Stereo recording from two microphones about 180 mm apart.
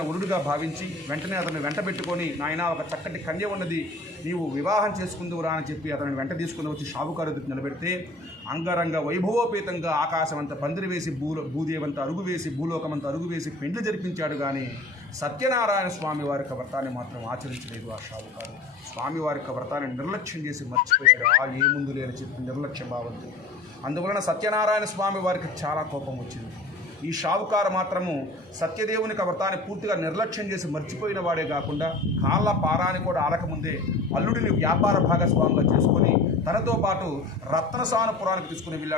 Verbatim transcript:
వరుడుగా భావించి వెంటనే అతన్ని వెంట పెట్టుకొని నాయన ఒక చక్కటి కన్య ఉన్నది, నీవు వివాహం చేసుకుందువురా అని చెప్పి అతన్ని వెంట తీసుకుని వచ్చి షావుకారు ఎదుట నిలబెడితే అంగరంగ వైభవోపేతంగా ఆకాశమంతా పందిరి వేసి భూ భూదేవంత అరుగు వేసి భూలోకమంతా అరుగు వేసి పెండ్లు జరిపించాడు. కానీ సత్యనారాయణ స్వామి వారి యొక్క వ్రతాన్ని మాత్రం ఆచరించలేదు ఆ షావుకారు. స్వామివారి యొక్క వ్రతాన్ని నిర్లక్ష్యం చేసి మర్చిపోయాడు. ఆ ఏ ముందు లేని చెప్పి నిర్లక్ష్య భావంతో. అందువలన సత్యనారాయణ స్వామి వారికి చాలా కోపం వచ్చింది. ఈ షావుకారు మాత్రము సత్యదేవుని వ్రతాన్ని పూర్తిగా నిర్లక్ష్యం చేసి మర్చిపోయిన వాడే కాకుండా కాళ్ళ పారాని కూడా ఆలకముందే అల్లుడిని వ్యాపార భాగస్వామిగా చేసుకొని తనతో పాటు రత్నసానపురానికి తీసుకుని వెళ్ళాడు.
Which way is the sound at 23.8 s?
20° right (ahead or behind).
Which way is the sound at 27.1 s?
20° right (ahead or behind).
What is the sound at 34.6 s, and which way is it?
A man's voice, 15° right (ahead or behind).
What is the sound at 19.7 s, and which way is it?
Speech, 15° right (ahead or behind).